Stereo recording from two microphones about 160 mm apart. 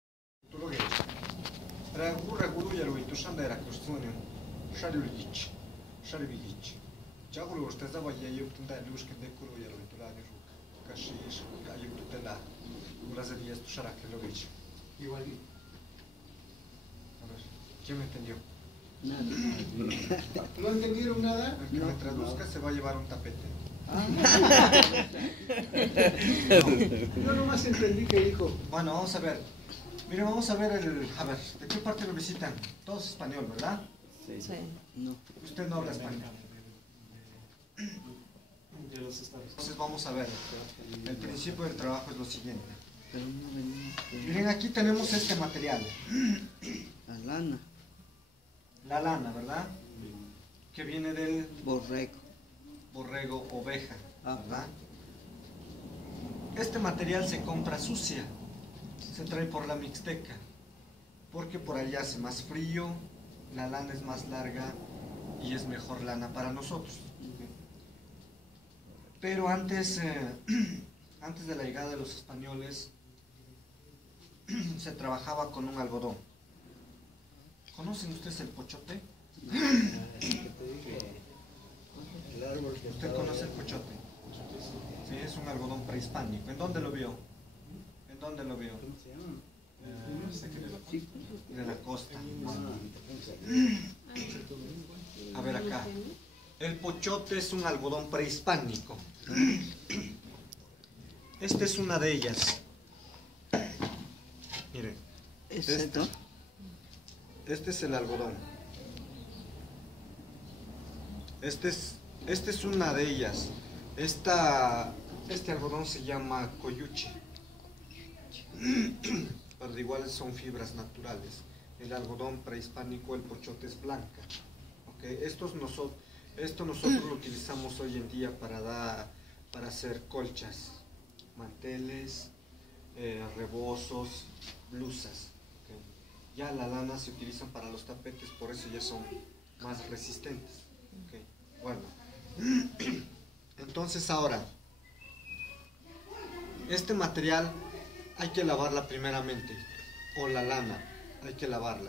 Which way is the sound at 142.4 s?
Centre (ahead or behind).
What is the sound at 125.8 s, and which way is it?
A man's voice, 5° left (ahead or behind).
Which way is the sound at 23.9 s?
65° right (ahead or behind).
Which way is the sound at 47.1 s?
60° left (ahead or behind).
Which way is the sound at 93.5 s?
Centre (ahead or behind).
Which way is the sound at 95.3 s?
Centre (ahead or behind).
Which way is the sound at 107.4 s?
5° left (ahead or behind).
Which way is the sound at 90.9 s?
70° left (ahead or behind).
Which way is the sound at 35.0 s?
60° left (ahead or behind).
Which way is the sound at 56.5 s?
Centre (ahead or behind).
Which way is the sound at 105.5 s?
55° left (ahead or behind).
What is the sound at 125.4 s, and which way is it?
Speech, 15° left (ahead or behind).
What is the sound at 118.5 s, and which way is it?
A man's voice, centre (ahead or behind).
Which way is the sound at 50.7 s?
Centre (ahead or behind).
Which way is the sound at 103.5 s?
5° left (ahead or behind).